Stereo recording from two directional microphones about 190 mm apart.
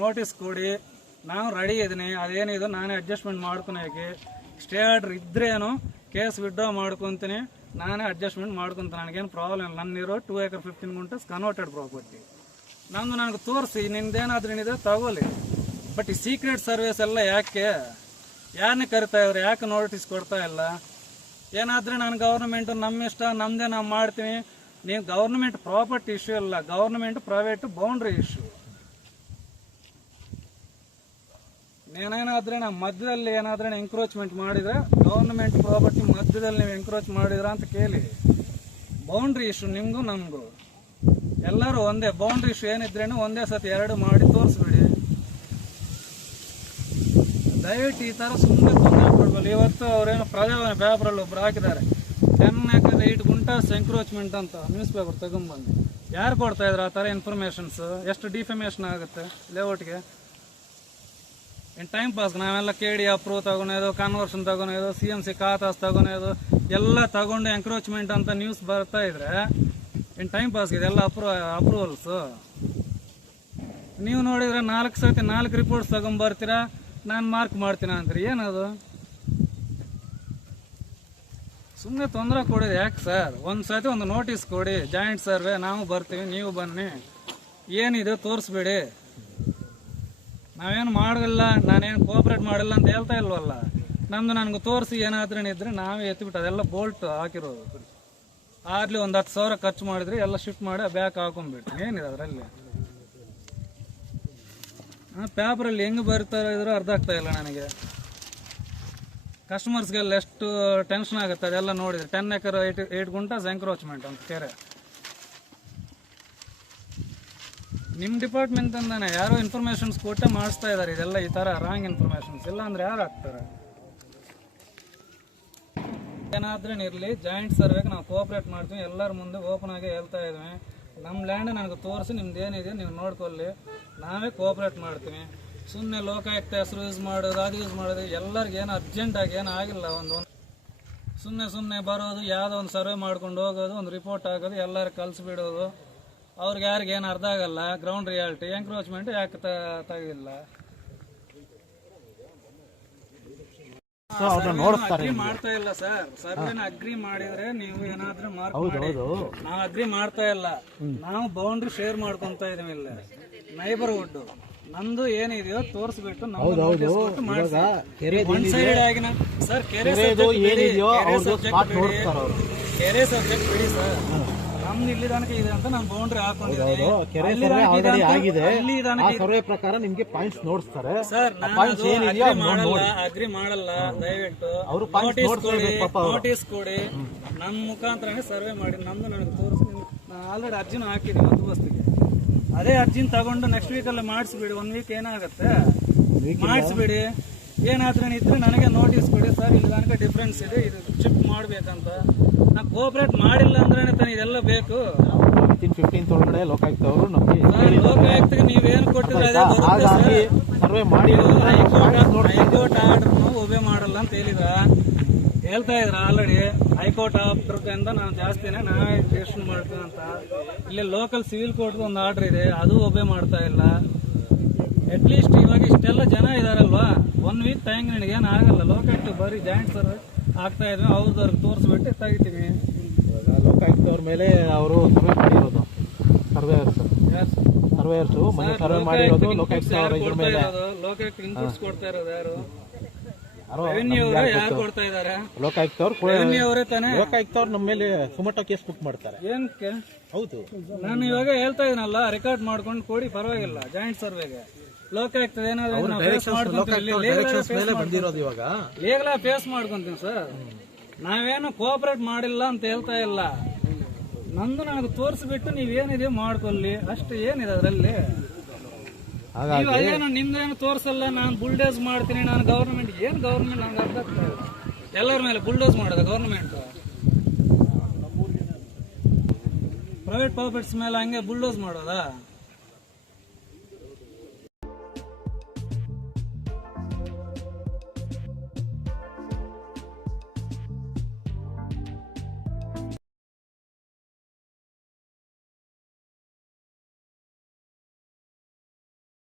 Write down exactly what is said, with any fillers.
Notice ಕೊಡಿ, ನಾನು ready ಇದ್ದೀನಿ. ಅದೇನಿದೆ ನಾನೇ ಅಡ್ಜಸ್ಟ್ಮೆಂಟ್ ಮಾಡ್ಕೊಳಕ್ಕೆ. ಸ್ಟೇ ಆರ್ಡರ್ ಇದ್ರೇನು ಕೇಸ್ ವಿಡ್ರಾ ಮಾಡ್ಕೊತೀನಿ, ನಾನೇ ಅಡ್ಜಸ್ಟ್ಮೆಂಟ್ ಮಾಡ್ಕೊತೀನಿ, ನನಗೇನು ಪ್ರಾಬ್ಲಮ್ ಇಲ್ಲ. ನನ್ನಿರೋ two acre fifteen ಗುಂಟಸ್ converted property ನಂದು ನನಗೆ ತೋರಿಸಿ, ನಿಂದೇನಾದ್ರೂ ಏನಿದೆ ತಗೋಲಿ. ಬಟ್ ಈ ಸೀಕ್ರೆಟ್ ಸರ್ವಿಸ್ ಎಲ್ಲ ಯಾಕೆ, ಯಾರನ್ನೇ ಕರಿತಾ ಇದ್ರೆ, ಯಾಕೆ ನೋಟಿಸ್ ಕೊಡ್ತಾ ಇಲ್ಲ? ಏನಾದರೆ ನಾನು ಗೌರ್ಮೆಂಟು ನಮ್ಮ ಇಷ್ಟ ನಮ್ಮದೇ ನಾವು ಮಾಡ್ತೀನಿ. ನೀವು ಗೌರ್ಮೆಂಟ್ ಪ್ರಾಪರ್ಟಿ ಇಶ್ಯೂ ಇಲ್ಲ, ಗೌರ್ಮೆಂಟ್ ಪ್ರೈವೇಟ್ ಬೌಂಡ್ರಿ ಇಶ್ಯೂ. ಏನೇನಾದ್ರೆ ನಾವು ಮಧ್ಯದಲ್ಲಿ ಏನಾದ್ರೆ ಎಂಕ್ರೋಚ್ಮೆಂಟ್ ಮಾಡಿದ್ರೆ, ಗೌರ್ಮೆಂಟ್ ಪ್ರಾಪರ್ಟಿ ಮಧ್ಯದಲ್ಲಿ ನೀವು ಎಂಕ್ರೋಚ್ ಮಾಡಿದ್ರ ಅಂತ ಕೇಳಿ. ಬೌಂಡ್ರಿ ಇಶ್ಯೂ ನಿಮಗೂ ನಮಗೂ ಎಲ್ಲರೂ ಒಂದೇ. ಬೌಂಡ್ರಿ ಇಶ್ಯೂ ಏನಿದ್ರೇನು ಒಂದೇ ಸತಿ ಎರಡು ಮಾಡಿ ತೋರಿಸ್ಬಿಡಿ. ದಯವಿಟ್ಟು ಈ ಥರ ಸುಮ್ಮನೆ ತೊಂದರೆ ಕೊಡ್ಬಲ್ಲ. ಇವತ್ತು ಅವ್ರೇನು ಪ್ರಜಾವಾಣಿ ಪೇಪರಲ್ಲಿ ಒಬ್ರು ಹಾಕಿದ್ದಾರೆ, ten acre eight guntas encroachment ಅಂತ ನ್ಯೂಸ್ ಪೇಪರ್ ತಗೊಂಡ್ಬಂದು. ಯಾರು ಕೊಡ್ತಾ ಇದ್ರು ಆ ಥರ ಇನ್ಫಾರ್ಮೇಷನ್ಸ್? ಎಷ್ಟು ಡಿಫಮೇಷನ್ ಆಗುತ್ತೆ ಲೇಔಟ್ಗೆ? ಇನ್ನು ಟೈಮ್ ಪಾಸ್ ನಾವೆಲ್ಲ ಕೆ ಡಿ ಅಪ್ರೂವ್ ತಗೊಳೋದು, ಕನ್ವರ್ಷನ್ ತಗೊಳೋದು, ಸಿ ಎಮ್ ಸಿ ಖಾತಾಸ್ ತಗೊಳೋದು ಎಲ್ಲ ತಗೊಂಡು ಎಂಕ್ರೋಚ್ಮೆಂಟ್ ಅಂತ ನ್ಯೂಸ್ ಬರ್ತಾ ಇದ್ರೆ ಇನ್ನು ಟೈಮ್ ಪಾಸ್ಗೆ ಇದೆಲ್ಲ ಅಪ್ರೂ ಅಪ್ರೂವಲ್ಸು. ನೀವು ನೋಡಿದ್ರೆ ನಾಲ್ಕು ಸತಿ ನಾಲ್ಕು ರಿಪೋರ್ಟ್ಸ್ ತಗೊಂಬರ್ತೀರಾ, ನಾನು ಮಾರ್ಕ್ ಮಾಡ್ತೀನಿ ಅಂತೀರಿ. ಏನದು? ಸುಮ್ಮನೆ ತೊಂದರೆ ಕೊಡಿರಿ ಯಾಕೆ ಸರ್? ಒಂದು ಸತಿ ಒಂದು ನೋಟಿಸ್ ಕೊಡಿ, ಜಾಯಿಂಟ್ ಸರ್ವೆ ನಾವು ಬರ್ತೀವಿ, ನೀವು ಬನ್ನಿ, ಏನಿದೆ ತೋರಿಸ್ಬೇಡಿ. ನಾವೇನು ಮಾಡೋದಿಲ್ಲ, ನಾನೇನು ಕೋಆಪ್ರೇಟ್ ಮಾಡಿಲ್ಲ ಅಂತ ಹೇಳ್ತಾ ಇಲ್ವಲ್ಲ. ನಮ್ದು ನನಗೆ ತೋರಿಸಿ ಏನಾದ್ರೂ ಇದ್ರೆ ನಾವೇ ಎತ್ತಿಬಿಟ್ಟು ಅದೆಲ್ಲ ಬೋಲ್ಟ್ ಹಾಕಿರೋದು. ಆಗ್ಲಿ ಒಂದು ಹತ್ತು ಸಾವಿರ ಖರ್ಚು ಮಾಡಿದ್ರಿ, ಎಲ್ಲ ಶಿಫ್ಟ್ ಮಾಡಿ ಬ್ಯಾಕ್ ಹಾಕೊಂಡ್ಬಿಟ್ಟು ಏನಿದೆ ಅದರಲ್ಲಿ? ಪೇಪರಲ್ಲಿ ಹೆಂಗೆ ಬರ್ತಾ ಇದ್ರು ಅರ್ಥ ಆಗ್ತಾ ಇಲ್ಲ ನನಗೆ. ಕಸ್ಟಮರ್ಸ್ಗೆಲ್ಲ ಎಷ್ಟು ಟೆನ್ಷನ್ ಆಗುತ್ತೆ ಅದೆಲ್ಲ ನೋಡಿದ್ರೆ. Ten acre eight eight guntas encroachment ಅಂತ ಕೆರೆ. ನಿಮ್ಮ ಡಿಪಾರ್ಟ್ಮೆಂಟ್ ಅಂದಾನೆ ಯಾರೋ ಇನ್ಫಾರ್ಮೇಶನ್ಸ್ ಕೊಟ್ಟೆ ಮಾಡಿಸ್ತಾ ಇದ್ದಾರೆ ಇದೆಲ್ಲ, ಈ ಥರ ರಾಂಗ್ ಇನ್ಫಾರ್ಮೇಶನ್ಸ್. ಇಲ್ಲ ಅಂದ್ರೆ ಯಾರು ಹಾಕ್ತಾರೆ? ಏನಾದ್ರೂ ಇರಲಿ, ಜಾಯಿಂಟ್ ಸರ್ವೆಗೆ ನಾವು ಕೋಆಪ್ರೇಟ್ ಮಾಡ್ತೀವಿ, ಎಲ್ಲರ ಮುಂದೆ ಓಪನ್ ಆಗಿ ಹೇಳ್ತಾ ಇದ್ವಿ. ನಮ್ಮ ಲ್ಯಾಂಡ್ ನನಗೆ ತೋರಿಸಿ, ನಿಮ್ದು ಏನಿದೆ ನೀವು ನೋಡ್ಕೊಳ್ಳಿ, ನಾವೇ ಕೋಆಪ್ರೇಟ್ ಮಾಡ್ತೀವಿ. ಸುಮ್ಮನೆ ಲೋಕಾಯುಕ್ತ ಹೆಸರು ಯೂಸ್ ಮಾಡೋದು, ಅದು ಯೂಸ್ ಮಾಡೋದು, ಎಲ್ಲರಿಗೂ ಏನು ಅರ್ಜೆಂಟಾಗಿ ಏನು ಆಗಿಲ್ಲ. ಒಂದು ಸುಮ್ಮನೆ ಸುಮ್ಮನೆ ಬರೋದು, ಯಾವುದೋ ಒಂದು ಸರ್ವೆ ಮಾಡ್ಕೊಂಡು ಹೋಗೋದು, ಒಂದು ರಿಪೋರ್ಟ್ ಆಗೋದು, ಎಲ್ಲರೂ ಕಲಿಸ್ಬಿಡೋದು. ಅವ್ರಿಗೆ ಯಾರಿಗೆ ಏನು ಅರ್ಥ ಆಗಲ್ಲ ಗ್ರೌಂಡ್ ರಿಯಾಲಿಟಿ. ಎಂಕ್ರೋಚ್ಮೆಂಟ್ ಯಾಕೆ ತೆಗಿಲ್ಲ? ಮಾಡ್ತಾ ಇಲ್ಲ ಸರ್, ಸರ್ವೆನ ಅಗ್ರಿ ಮಾಡಿದ್ರೆ ನೀವು ಏನಾದ್ರೂ ಮಾರ್ಕ್ ಮಾಡಿ. ನಾವು ಅಗ್ರಿ ಮಾಡ್ತಾ ಇಲ್ಲ, ನಾವು ಬೌಂಡ್ರಿ ಶೇರ್ ಮಾಡ್ಕೊಂತ ಇದೀವಿ. ಇಲ್ಲ ನೈಬರ್ಹುಡ್ ನಮ್ದು ಏನಿದೆಯೋ ತೋರಿಸ್ಬಿಟ್ಟು ನಾವು ಒನ್ ಸೈಡ್ ಆಗಿ ಸರ್ ಕೆರೆ ಕೆರೆ ಸಬ್ಜೆಕ್ಟ್ ಬಿಡಿ ಸರ್. ನಮ್ದು ಇಲ್ಲಿ ತನಕ ಇದೆ ಅಂತ ನಾನು ಬೌಂಡ್ರಿ ಹಾಕೊಂಡಿದ್ದೀನಿ. ಪ್ರಕಾರ ನಿಮ್ಗೆ ಪಾಯಿಂಟ್ಸ್ ನೋಡಿಸ್ತಾರೆ ಸರ್. ನಾನು ಅಗ್ರಿ ಮಾಡಲ್ಲ, ದಯವಿಟ್ಟು ನೋಟಿಸ್ ಕೊಡಿ. ನನ್ನ ಮುಖಾಂತರನೇ ಸರ್ವೆ ಮಾಡಿ ನಮ್ದು ನನಗೆ ತೋರಿಸಿ. ನಾನು ಆಲ್ರೆಡಿ ಅರ್ಜಿನ ಹಾಕಿದ್ದೀನಿ ಹದ್ದುಬಸ್ತಿಗೆ. ಅದೇ ಅರ್ಜಿನ ತಗೊಂಡು ನೆಕ್ಸ್ಟ್ ವೀಕ್ ಅಲ್ಲೇ ಮಾಡಿಸ್ಬಿಡಿ. ಒಂದ್ ವೀಕ್ ಏನಾಗತ್ತೆ ಮಾಡಿಸ್ಬಿಡಿ. ಏನಾದ್ರೂ ಇದ್ರೆ ನನಗೆ ನೋಟಿಸ್ ಕೊಡಿ ಸರ್, ಇಲ್ಲಿ ತನಕ ಡಿಫ್ರೆನ್ಸ್ ಇದೆ, ಇದು ಶಿಫ್ಟ್ ಮಾಡ್ಬೇಕಂತ. ನಾ ಕೋಆಪರೇಟ್ ಮಾಡಿಲ್ಲ ಅಂದ್ರೆ ತಾನೆ ಇದೆಲ್ಲ ಬೇಕು. ಫಿಫ್ಟೀನ್ತ್ ಒಳಗಡೆ ಲೋಕಾಯುಕ್ತ ಅವರು ನಮಗೆ ಲೋಕಾಯುಕ್ತಗೆ ನೀವೇನು ಕೊಟ್ಟಿದ್ರೆ ಅದೇ ಬರುತ್ತೆ ಸರ್ವೆ ಮಾಡಿ. ಹೈಕೋರ್ಟ್ ಆರ್ಡರ್ ಒಬೆ ಮಾಡಲ್ಲ ಅಂತ ಹೇಳಿದ್ರ ಹೇಳ್ತಾ ಇದ್ರ ಆಲ್ರೆಡಿ. ಹೈಕೋರ್ಟ್ ಆರ್ಡರ್ದಿಂದ ನಾವು ಜಾಸ್ತಿನೇ ನಾವೇ ರಿಜಿಸ್ಟ್ರೇಷನ್ ಮಾಡ್ತೀವಿ ಅಂತ. ಇಲ್ಲಿ ಲೋಕಲ್ ಸಿವಿಲ್ ಕೋರ್ಟ್ ಒಂದು ಆರ್ಡರ್ ಇದೆ, ಅದು ಒಬೆ ಮಾಡ್ತಾ ಇಲ್ಲ. ಅಟ್ಲೀಸ್ಟ್ ಇವಾಗ ಇಷ್ಟೆಲ್ಲ ಜನ ಇದಾರಲ್ವಾ, ಒನ್ ವೀಕ್ ಟೈಮ್ ನಿನಗೆ ಏನು ಆಗಲ್ಲ. ಲೋಕಾಯುಕ್ತ ಬರೀ ಜಾಯಿಂಟ್ ಸರ್ವೆ ಆಗ್ತಾ ಇದ್ವಿ, ಅವ್ರದವ್ರಿಗೆ ತೋರಿಸ್ಬಿಟ್ಟು ತೆಗಿತೀವಿ. ಲೋಕಾಯುಕ್ತವ್ರ ಮೇಲೆ ಅವರು ಸರ್ವೆ ಮಾಡಿರೋದು ಸರ್ವೇಯರ್ಸ್ ಸರ್ವೇಯರ್ಸು ಸರ್ವೆ ಮಾಡಿರೋದು ಲೋಕಾಯುಕ್ತ ಅವ್ರ ಮೇಲೆ. ಲೋಕಾಯುಕ್ತ ಇನ್ಪುಟ್ಸ್ ಕೊಡ್ತಾ ಇರೋದು ಯಾರು? ಯಾರು ಕೊಡ್ತಾ ಇದಾರೆ? ಲೋಕಾಯುಕ್ತವ್ರು ತಾನೆ. ಲೋಕಾಯುಕ್ತವ್ರು ನಮ್ಮ ಮೇಲೆ ಸುಮೋಟೋ ಕೇಸ್ ಬುಕ್ ಮಾಡ್ತಾರೆ. ಏನಕ್ಕೆ? ಹೌದು, ನಾನು ಇವಾಗ ಹೇಳ್ತಾ ಇದೀನಲ್ಲ, ರೆಕಾರ್ಡ್ ಮಾಡ್ಕೊಂಡು ಕೊಡಿ, ಪರವಾಗಿಲ್ಲ. ಜಾಯಿಂಟ್ ಸರ್ವೆಗೆ ಲೋಕಾಯುಕ್ತ ಏನಾದ್ರು ಲೀಗಲ್ ಫೇಸ್ ಮಾಡ್ಕೊಂತೀನಿ ಸರ್. ನಾವೇನು ಕೋಆಪರೇಟ್ ಮಾಡಿಲ್ಲ ಅಂತ ಹೇಳ್ತಾ ಇಲ್ಲ. ನಂದು ನನಗೆ ತೋರಿಸ್ಬಿಟ್ಟು ನೀವೇನಿದೆ ಮಾಡ್ಕೊಳ್ಳಿ ಅಷ್ಟು. ಏನಿದೆ ಅದರಲ್ಲಿ? ಅದೇನು ನಿಮ್ದೇನು ತೋರಿಸಲ್ಲ, ನಾನು ಬುಲ್ಡೇಸ್ ಮಾಡ್ತೀನಿ, ನಾನು ಗವರ್ಮೆಂಟ್. ಏನ್ ಗವರ್ಮೆಂಟ್ ನಂಗೆ ಅರ್ಥ ಆಗ್ತಾ ಇಲ್ಲ. ಎಲ್ಲರ ಮೇಲೆ ಬುಲ್ಡೇಸ್ ಮಾಡೋದು ಗವರ್ಮೆಂಟ್. ಪ್ರೈವೇಟ್ ಪ್ರಾಪರ್ಟೀಸ್ ಮೇಲೆ ಹಂಗೆ ಬುಲ್ಡೋಸ್ ಮಾಡೋದಾ?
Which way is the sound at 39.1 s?
10° left (ahead or behind).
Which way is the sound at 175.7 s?
10° left (ahead or behind).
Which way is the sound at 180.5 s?
20° right (ahead or behind).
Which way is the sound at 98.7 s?
Centre (ahead or behind).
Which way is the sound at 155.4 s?
65° left (ahead or behind).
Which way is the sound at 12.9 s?
10° left (ahead or behind).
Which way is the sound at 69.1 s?
5° left (ahead or behind).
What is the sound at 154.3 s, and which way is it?
Speech, centre (ahead or behind).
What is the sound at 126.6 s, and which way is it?
Speech, centre (ahead or behind).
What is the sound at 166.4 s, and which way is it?
Speech, 50° right (ahead or behind).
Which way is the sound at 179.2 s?
50° right (ahead or behind).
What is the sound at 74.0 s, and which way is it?
Speech, 10° left (ahead or behind).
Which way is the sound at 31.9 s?
15° left (ahead or behind).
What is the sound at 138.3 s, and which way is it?
Speech, centre (ahead or behind).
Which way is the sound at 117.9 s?
Centre (ahead or behind).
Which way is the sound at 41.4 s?
10° left (ahead or behind).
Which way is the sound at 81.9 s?
Centre (ahead or behind).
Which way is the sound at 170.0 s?
5° right (ahead or behind).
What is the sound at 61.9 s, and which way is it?
Speech, centre (ahead or behind).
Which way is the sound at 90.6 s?
Centre (ahead or behind).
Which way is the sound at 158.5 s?
Centre (ahead or behind).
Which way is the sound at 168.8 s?
30° left (ahead or behind).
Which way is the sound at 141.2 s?
Centre (ahead or behind).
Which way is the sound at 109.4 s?
5° left (ahead or behind).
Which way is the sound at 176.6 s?
45° right (ahead or behind).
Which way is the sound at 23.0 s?
10° left (ahead or behind).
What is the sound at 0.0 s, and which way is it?
Speech, 10° left (ahead or behind).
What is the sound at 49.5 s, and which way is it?
Speech, 5° left (ahead or behind).